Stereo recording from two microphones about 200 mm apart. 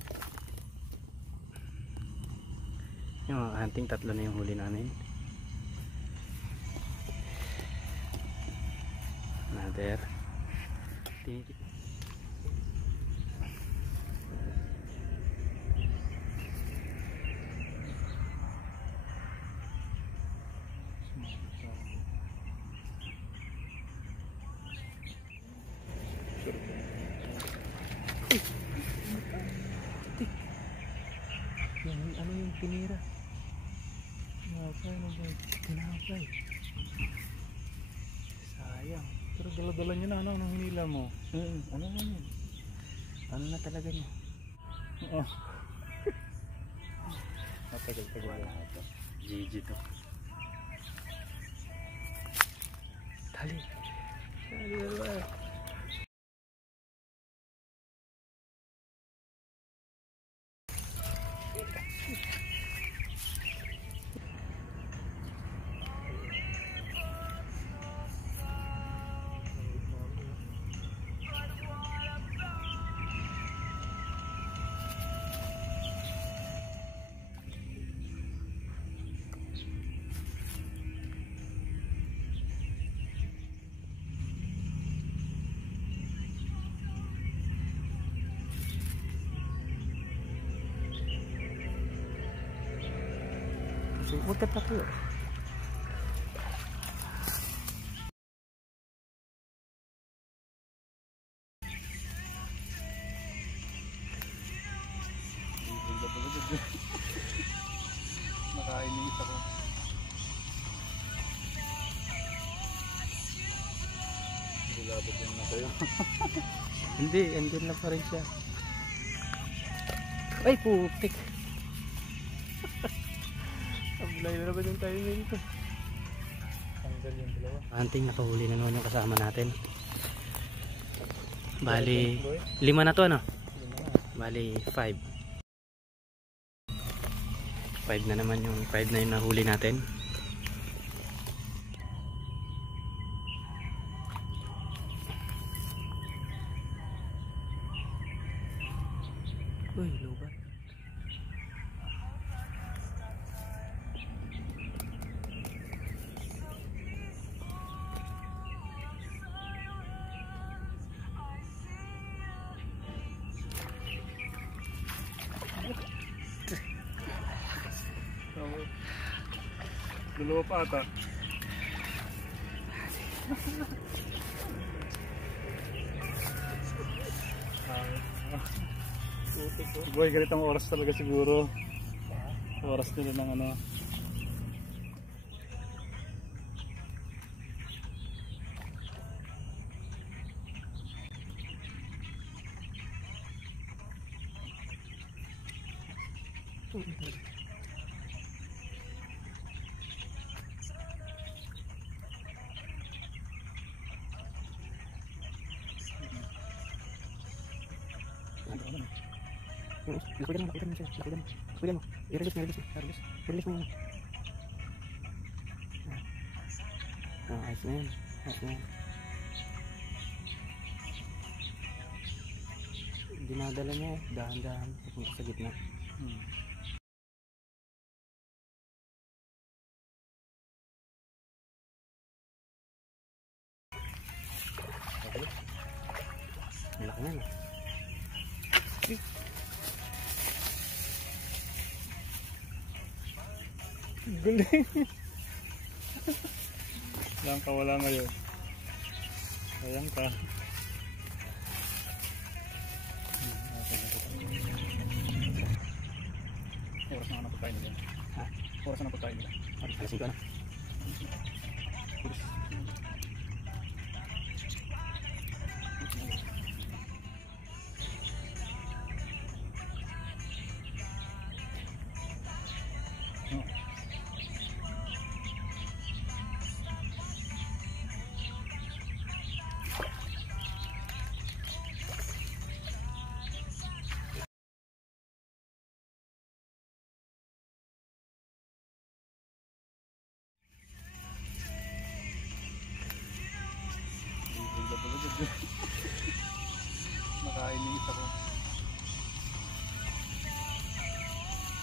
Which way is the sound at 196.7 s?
10° right (ahead or behind).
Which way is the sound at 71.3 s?
10° right (ahead or behind).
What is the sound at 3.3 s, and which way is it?
Speech, 5° right (ahead or behind).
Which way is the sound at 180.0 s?
15° left (ahead or behind).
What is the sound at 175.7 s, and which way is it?
Chicken, 40° left (ahead or behind).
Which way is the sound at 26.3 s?
45° left (ahead or behind).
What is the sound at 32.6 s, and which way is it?
Music, 10° left (ahead or behind).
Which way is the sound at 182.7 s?
35° left (ahead or behind).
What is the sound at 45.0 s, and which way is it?
Speech, 50° left (ahead or behind).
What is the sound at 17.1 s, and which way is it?
Music, 50° left (ahead or behind).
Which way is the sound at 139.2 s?
5° right (ahead or behind).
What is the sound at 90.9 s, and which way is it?
Music, 35° left (ahead or behind).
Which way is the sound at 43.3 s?
5° right (ahead or behind).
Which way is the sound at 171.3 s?
Centre (ahead or behind).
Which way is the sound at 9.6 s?
Centre (ahead or behind).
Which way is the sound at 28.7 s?
50° left (ahead or behind).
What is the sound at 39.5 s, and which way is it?
Speech, 45° left (ahead or behind).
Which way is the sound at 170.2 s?
10° left (ahead or behind).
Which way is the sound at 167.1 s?
10° right (ahead or behind).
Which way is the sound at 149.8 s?
Centre (ahead or behind).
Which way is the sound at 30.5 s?
50° left (ahead or behind).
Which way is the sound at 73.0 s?
10° right (ahead or behind).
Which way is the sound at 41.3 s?
20° left (ahead or behind).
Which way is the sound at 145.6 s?
10° right (ahead or behind).